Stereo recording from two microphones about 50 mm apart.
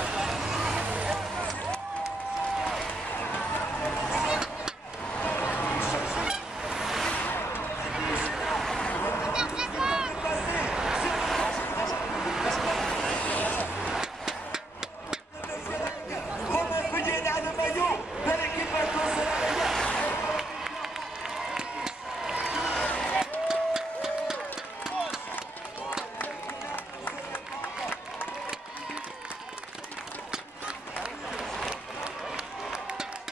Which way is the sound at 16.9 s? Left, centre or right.
Left.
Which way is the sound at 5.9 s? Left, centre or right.
Centre.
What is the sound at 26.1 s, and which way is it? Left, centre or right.
Crowd, left.